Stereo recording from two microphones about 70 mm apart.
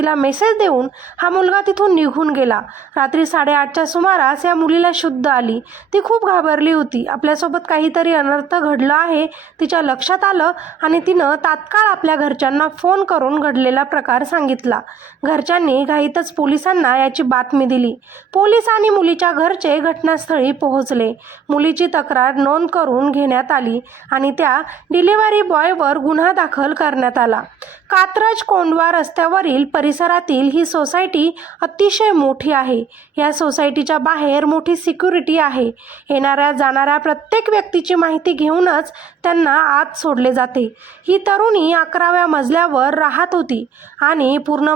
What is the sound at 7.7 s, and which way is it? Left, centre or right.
A woman's voice, right.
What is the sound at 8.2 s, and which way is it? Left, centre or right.
A woman's voice, centre.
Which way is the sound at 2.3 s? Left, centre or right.
Right.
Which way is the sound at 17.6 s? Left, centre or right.
Right.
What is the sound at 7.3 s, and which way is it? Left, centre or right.
Speech, centre.